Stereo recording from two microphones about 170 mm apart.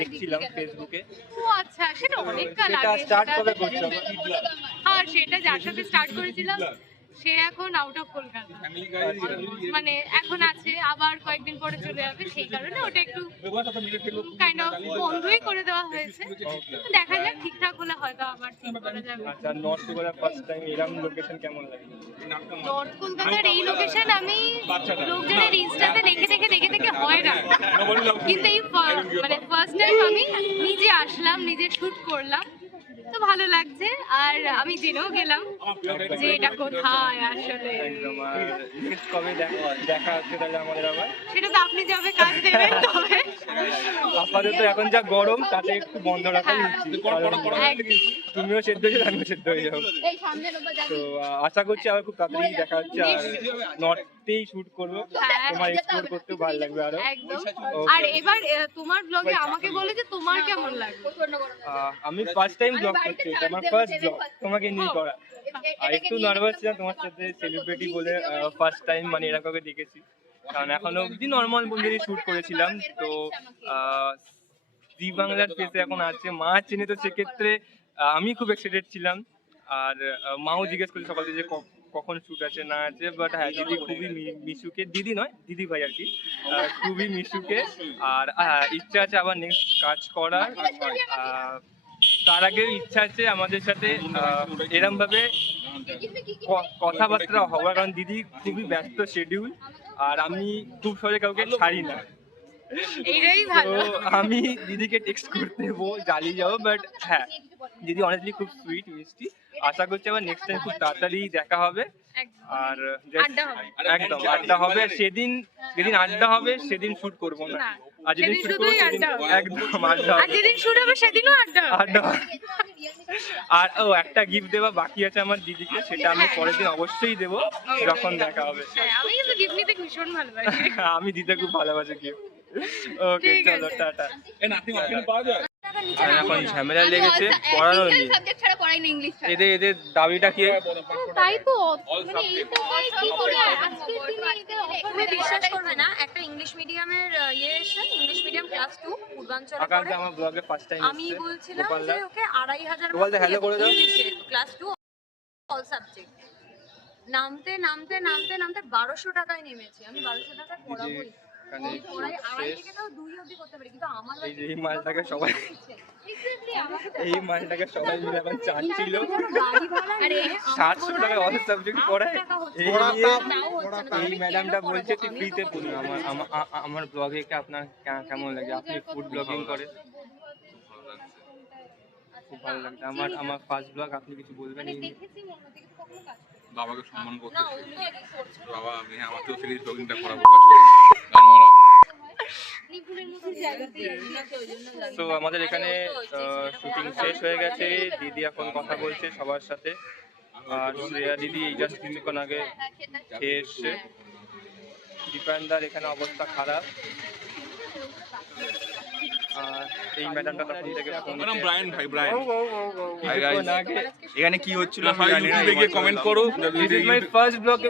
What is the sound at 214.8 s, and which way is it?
Speech, 30° right (ahead or behind).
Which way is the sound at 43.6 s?
10° left (ahead or behind).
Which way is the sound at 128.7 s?
15° right (ahead or behind).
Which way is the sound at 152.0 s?
25° right (ahead or behind).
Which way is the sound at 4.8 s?
15° right (ahead or behind).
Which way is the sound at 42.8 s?
15° right (ahead or behind).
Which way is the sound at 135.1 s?
65° right (ahead or behind).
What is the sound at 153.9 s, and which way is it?
A woman's voice, 25° right (ahead or behind).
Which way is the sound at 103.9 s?
10° left (ahead or behind).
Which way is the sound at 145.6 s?
25° right (ahead or behind).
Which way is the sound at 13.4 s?
30° right (ahead or behind).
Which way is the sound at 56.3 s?
15° left (ahead or behind).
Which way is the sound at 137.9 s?
65° right (ahead or behind).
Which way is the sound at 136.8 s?
65° right (ahead or behind).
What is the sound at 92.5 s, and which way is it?
Speech, 10° left (ahead or behind).